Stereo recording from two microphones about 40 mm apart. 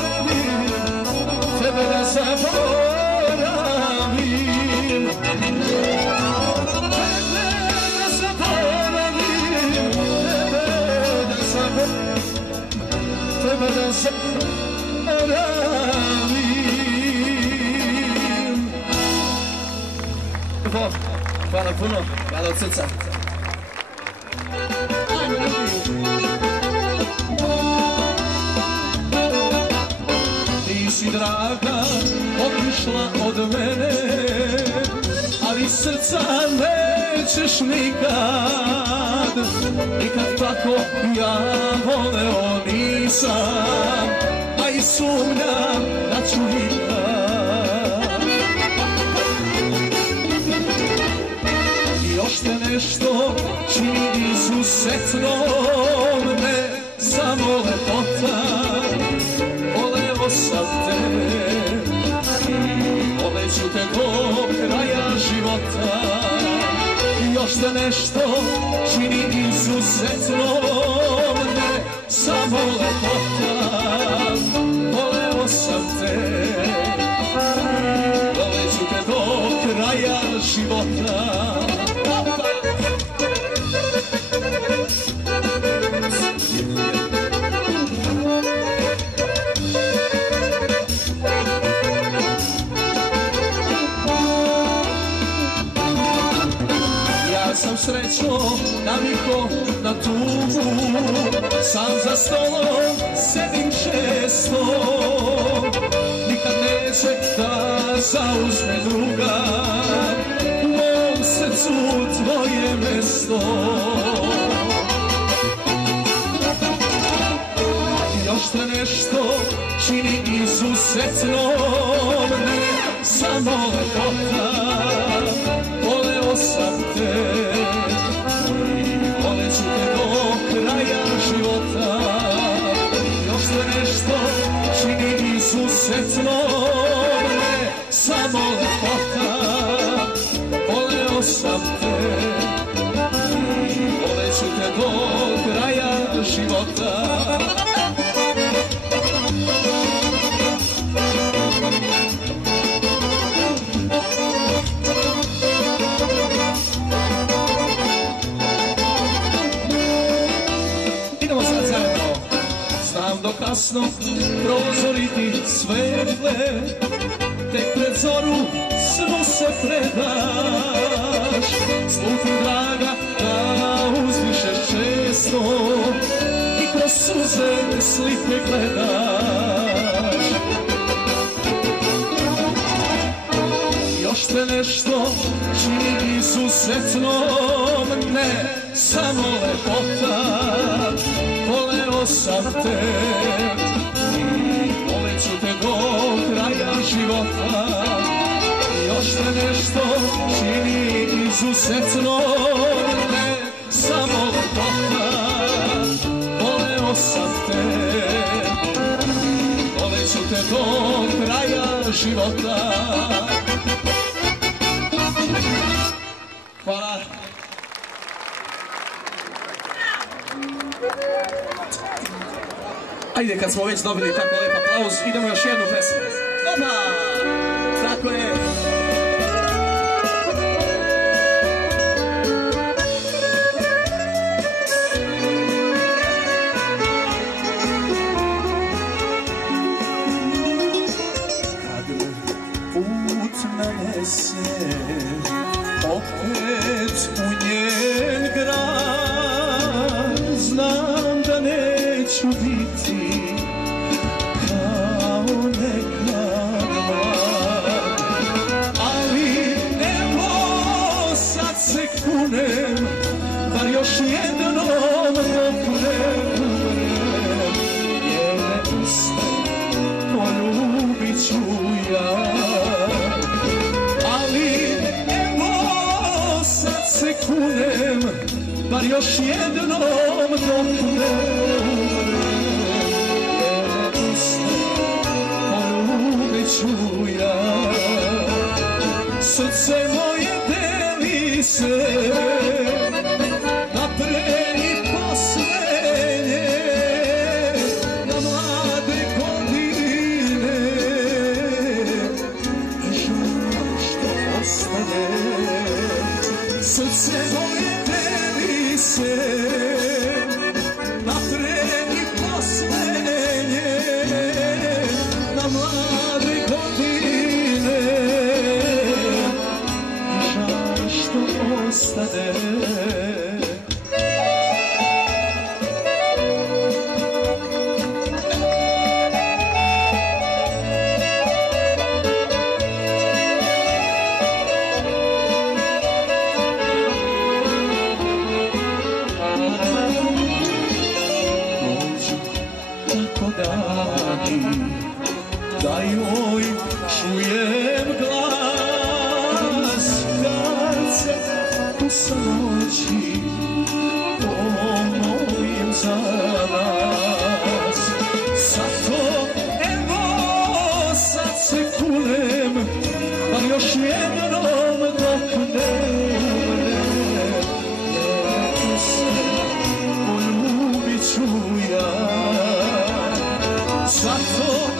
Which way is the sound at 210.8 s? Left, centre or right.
Left.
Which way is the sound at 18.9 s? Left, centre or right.
Right.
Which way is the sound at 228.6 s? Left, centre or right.
Right.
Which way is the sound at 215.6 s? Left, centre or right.
Left.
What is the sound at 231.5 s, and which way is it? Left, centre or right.
Music, right.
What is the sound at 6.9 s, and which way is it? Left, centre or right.
Music, right.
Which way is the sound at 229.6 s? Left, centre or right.
Left.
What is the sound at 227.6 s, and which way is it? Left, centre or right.
Music, left.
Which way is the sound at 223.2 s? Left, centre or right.
Left.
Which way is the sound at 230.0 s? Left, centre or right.
Right.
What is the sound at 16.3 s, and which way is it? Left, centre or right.
Music, left.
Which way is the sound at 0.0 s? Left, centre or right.
Left.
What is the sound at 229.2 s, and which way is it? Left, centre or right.
Music, left.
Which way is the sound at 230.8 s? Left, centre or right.
Left.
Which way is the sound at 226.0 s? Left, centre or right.
Left.